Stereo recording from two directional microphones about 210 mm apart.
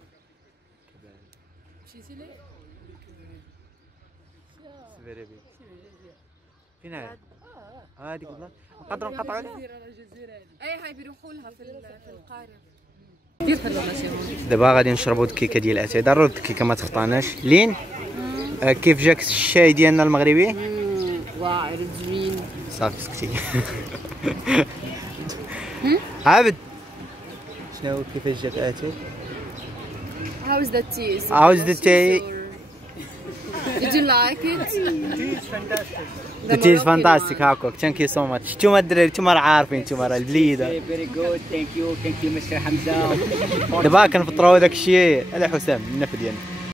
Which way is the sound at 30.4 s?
45° right (ahead or behind).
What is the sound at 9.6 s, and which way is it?
A man's voice, 50° right (ahead or behind).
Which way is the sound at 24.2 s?
5° right (ahead or behind).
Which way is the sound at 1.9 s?
45° right (ahead or behind).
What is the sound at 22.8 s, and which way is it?
Speech, centre (ahead or behind).